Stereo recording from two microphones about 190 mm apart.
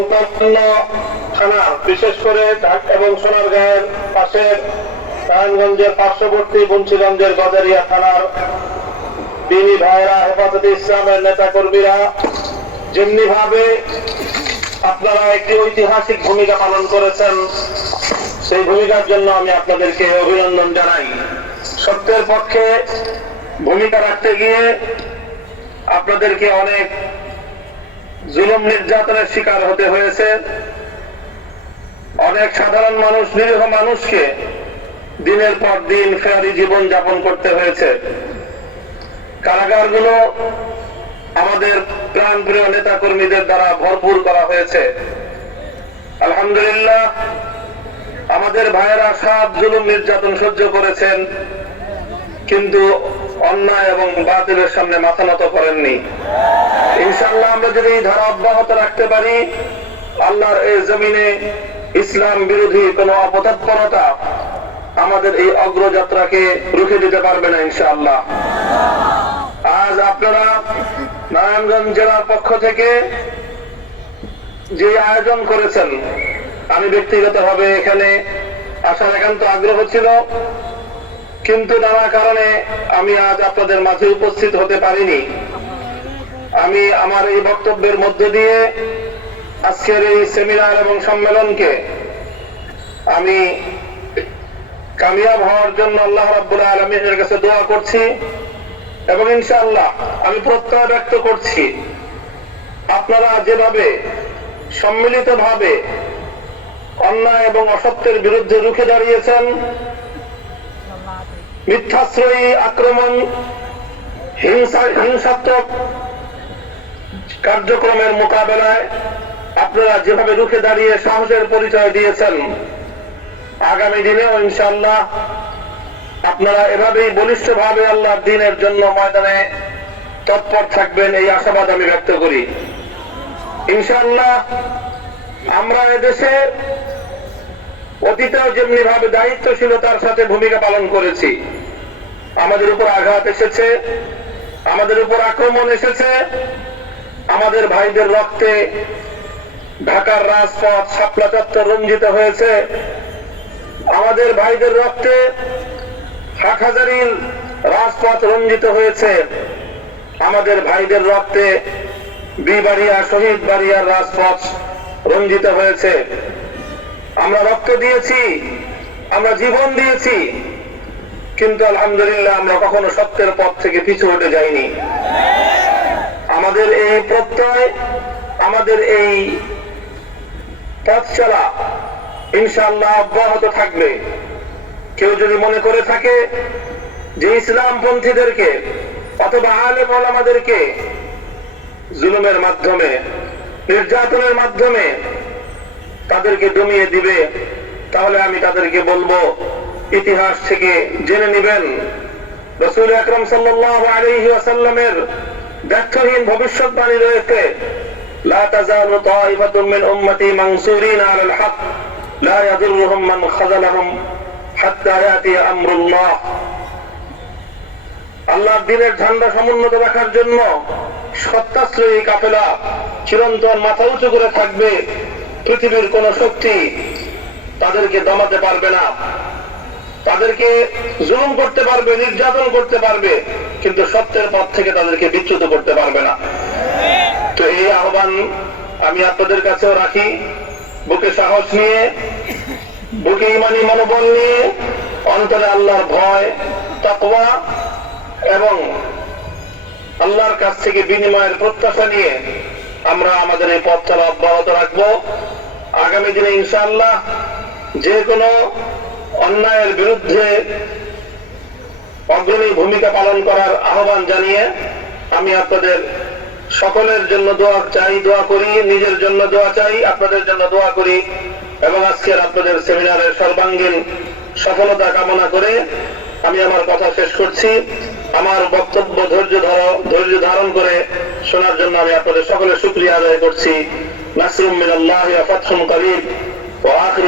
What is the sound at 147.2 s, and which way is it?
Speech, 50° left (ahead or behind).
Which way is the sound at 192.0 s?
50° left (ahead or behind).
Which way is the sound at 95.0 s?
50° left (ahead or behind).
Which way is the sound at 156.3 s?
55° left (ahead or behind).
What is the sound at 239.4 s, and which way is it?
A man's voice, 45° left (ahead or behind).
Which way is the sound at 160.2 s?
50° left (ahead or behind).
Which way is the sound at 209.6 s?
50° left (ahead or behind).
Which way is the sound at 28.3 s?
55° left (ahead or behind).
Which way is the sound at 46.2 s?
55° left (ahead or behind).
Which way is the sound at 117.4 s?
50° left (ahead or behind).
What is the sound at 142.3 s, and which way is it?
A man's voice, 50° left (ahead or behind).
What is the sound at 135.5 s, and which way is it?
A man's voice, 55° left (ahead or behind).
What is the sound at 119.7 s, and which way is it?
A man's voice, 50° left (ahead or behind).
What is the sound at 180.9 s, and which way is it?
A man's voice, 50° left (ahead or behind).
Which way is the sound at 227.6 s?
45° left (ahead or behind).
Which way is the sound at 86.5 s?
50° left (ahead or behind).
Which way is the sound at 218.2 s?
50° left (ahead or behind).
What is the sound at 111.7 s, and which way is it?
A man's voice, 50° left (ahead or behind).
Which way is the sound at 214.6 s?
50° left (ahead or behind).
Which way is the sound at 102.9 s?
50° left (ahead or behind).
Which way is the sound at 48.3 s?
55° left (ahead or behind).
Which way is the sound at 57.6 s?
50° left (ahead or behind).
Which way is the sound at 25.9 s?
55° left (ahead or behind).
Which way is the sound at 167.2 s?
50° left (ahead or behind).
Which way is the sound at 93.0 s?
50° left (ahead or behind).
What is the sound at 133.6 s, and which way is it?
A man's voice, 55° left (ahead or behind).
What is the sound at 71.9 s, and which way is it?
A man's voice, 55° left (ahead or behind).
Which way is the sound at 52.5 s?
55° left (ahead or behind).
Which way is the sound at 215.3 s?
50° left (ahead or behind).